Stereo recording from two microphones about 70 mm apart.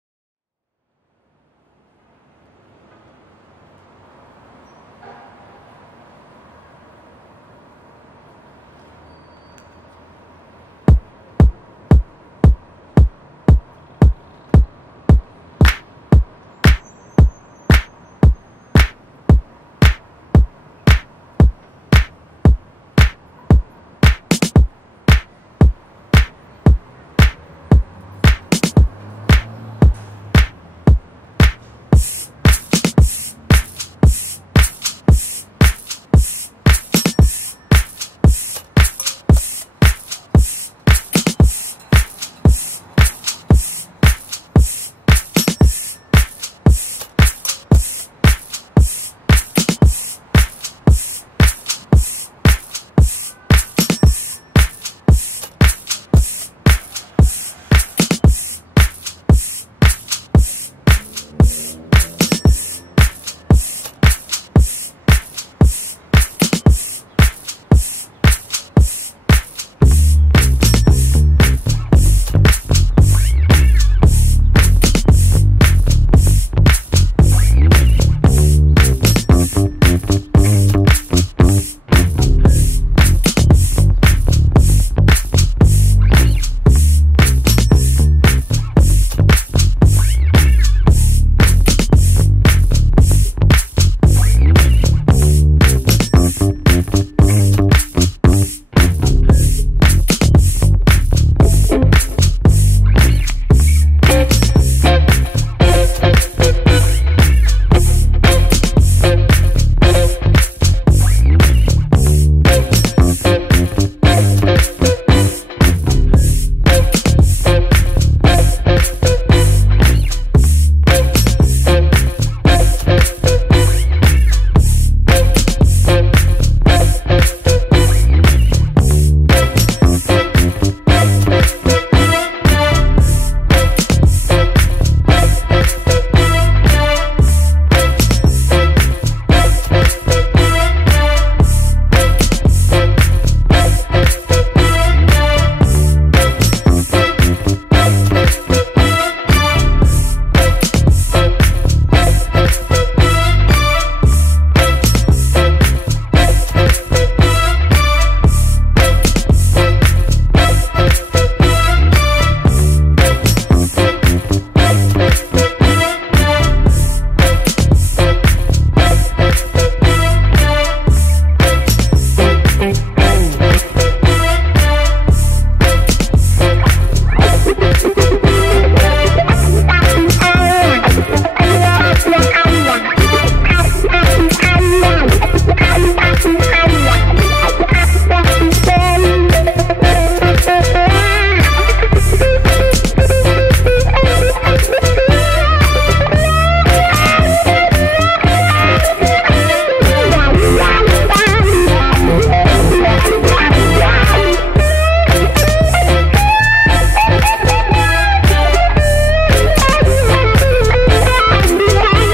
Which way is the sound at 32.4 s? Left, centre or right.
Centre.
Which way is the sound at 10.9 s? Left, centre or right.
Centre.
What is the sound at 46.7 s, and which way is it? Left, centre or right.
Music, right.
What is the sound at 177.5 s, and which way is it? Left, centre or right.
Music, right.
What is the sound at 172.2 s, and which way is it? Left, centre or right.
Music, centre.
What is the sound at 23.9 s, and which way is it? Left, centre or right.
Music, centre.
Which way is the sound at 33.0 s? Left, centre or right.
Right.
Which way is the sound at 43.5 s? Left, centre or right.
Right.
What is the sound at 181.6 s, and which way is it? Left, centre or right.
Music, right.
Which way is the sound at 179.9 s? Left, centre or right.
Centre.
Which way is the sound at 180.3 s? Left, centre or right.
Right.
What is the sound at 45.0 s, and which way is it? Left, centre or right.
Music, centre.